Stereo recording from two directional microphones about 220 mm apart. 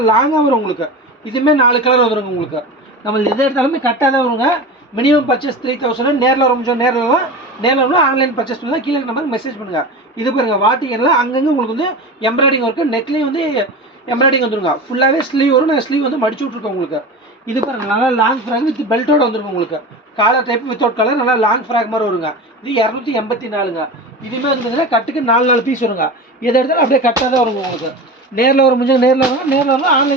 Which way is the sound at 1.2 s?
20° left (ahead or behind).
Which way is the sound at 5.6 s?
20° left (ahead or behind).